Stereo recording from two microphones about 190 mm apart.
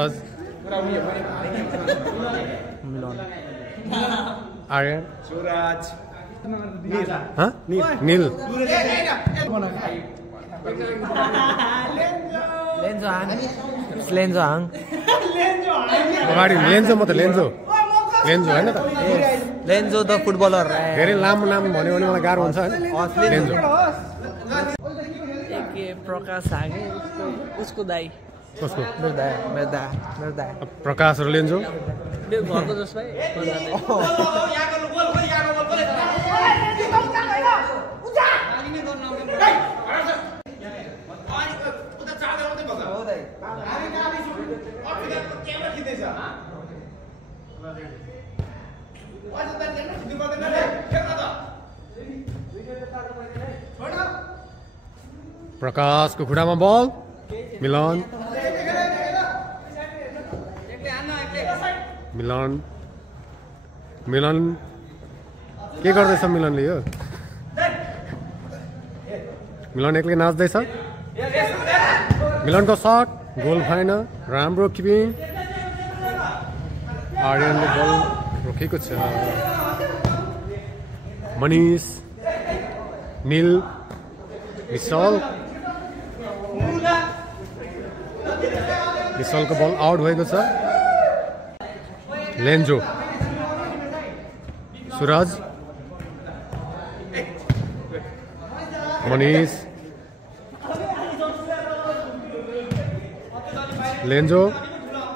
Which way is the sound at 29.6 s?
5° right (ahead or behind).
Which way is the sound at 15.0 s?
35° right (ahead or behind).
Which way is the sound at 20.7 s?
10° right (ahead or behind).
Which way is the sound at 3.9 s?
35° left (ahead or behind).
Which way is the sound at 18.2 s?
Centre (ahead or behind).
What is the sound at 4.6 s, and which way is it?
A man's voice, 5° right (ahead or behind).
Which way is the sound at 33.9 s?
15° left (ahead or behind).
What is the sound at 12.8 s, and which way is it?
A man's voice, 10° right (ahead or behind).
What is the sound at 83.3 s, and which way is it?
Speech, 5° right (ahead or behind).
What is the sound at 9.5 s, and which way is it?
A man's voice, 25° right (ahead or behind).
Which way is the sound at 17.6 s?
50° right (ahead or behind).